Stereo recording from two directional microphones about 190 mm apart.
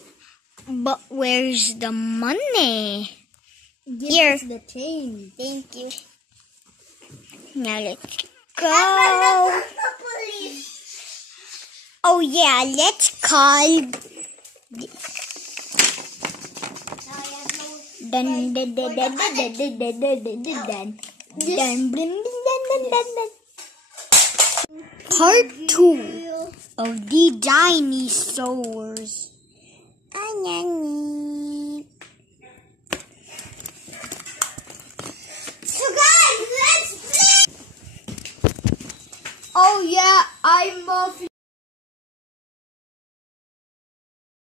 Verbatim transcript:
But where's the money? Give Here. us the change. Thank you. Now let's go. Oh yeah, let's call. Dun dun dun dun dun dun dun dun dun dun dun dun dun. Part two of the dinosaurs. So guys, let's play. Oh yeah, I'm off.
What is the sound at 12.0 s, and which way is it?
A child's voice, 5° left (ahead or behind).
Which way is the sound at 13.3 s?
20° right (ahead or behind).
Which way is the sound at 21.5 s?
15° left (ahead or behind).